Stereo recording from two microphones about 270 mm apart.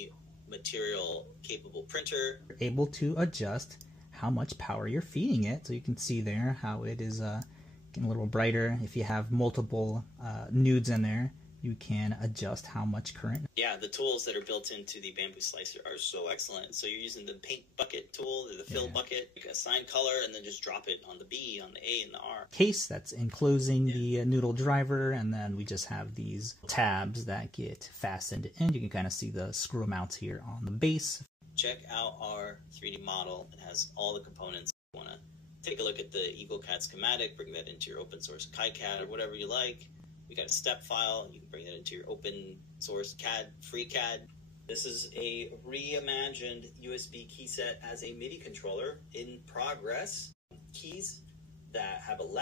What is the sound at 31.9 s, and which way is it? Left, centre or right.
Speech, left.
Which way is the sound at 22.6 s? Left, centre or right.
Centre.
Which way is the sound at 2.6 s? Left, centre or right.
Centre.